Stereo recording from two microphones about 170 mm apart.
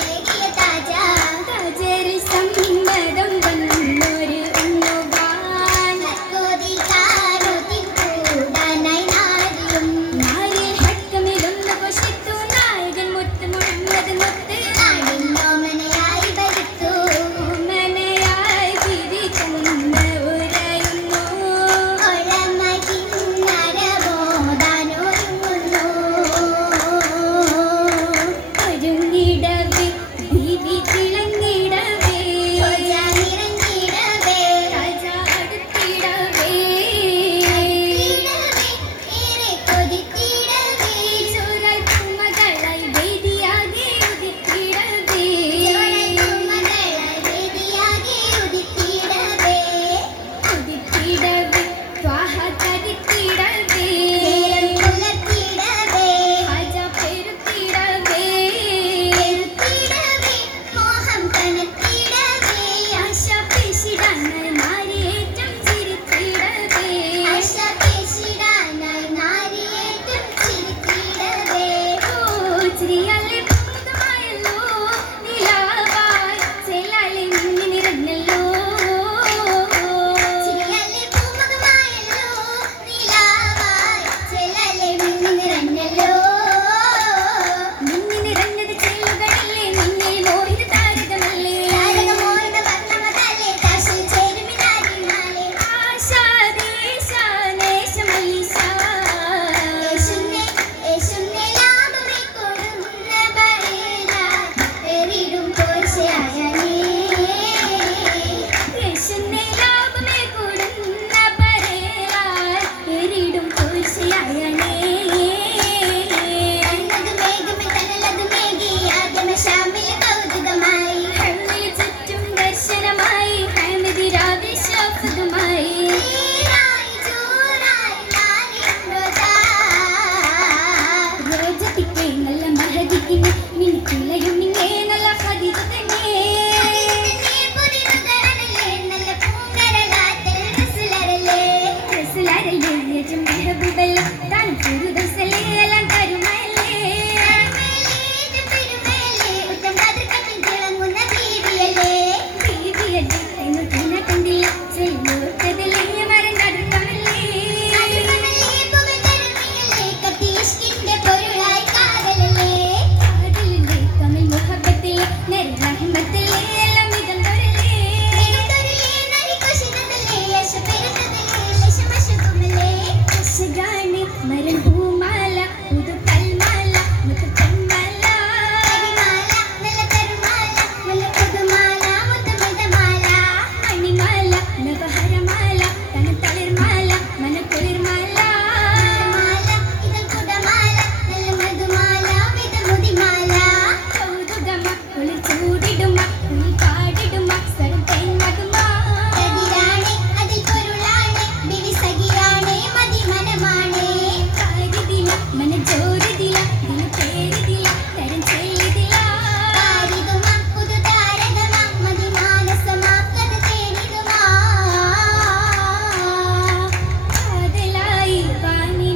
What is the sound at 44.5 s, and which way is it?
Child singing, 25° left (ahead or behind).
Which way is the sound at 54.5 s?
60° left (ahead or behind).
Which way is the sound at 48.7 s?
25° left (ahead or behind).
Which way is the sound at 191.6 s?
35° left (ahead or behind).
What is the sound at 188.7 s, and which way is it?
Music, 35° left (ahead or behind).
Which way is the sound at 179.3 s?
65° left (ahead or behind).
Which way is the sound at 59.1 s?
30° left (ahead or behind).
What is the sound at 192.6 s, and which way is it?
Music, 35° left (ahead or behind).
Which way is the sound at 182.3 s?
35° left (ahead or behind).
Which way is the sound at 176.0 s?
35° left (ahead or behind).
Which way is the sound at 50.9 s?
25° left (ahead or behind).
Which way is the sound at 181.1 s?
35° left (ahead or behind).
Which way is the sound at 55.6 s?
30° left (ahead or behind).